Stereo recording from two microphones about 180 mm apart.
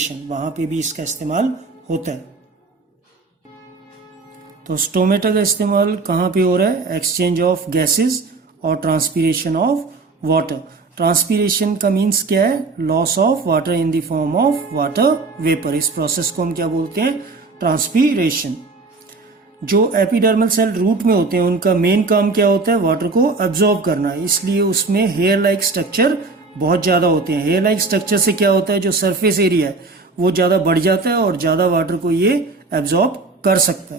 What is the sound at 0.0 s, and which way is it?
Speech, 40° right (ahead or behind).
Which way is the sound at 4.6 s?
50° right (ahead or behind).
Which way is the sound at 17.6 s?
50° right (ahead or behind).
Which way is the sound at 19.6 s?
55° right (ahead or behind).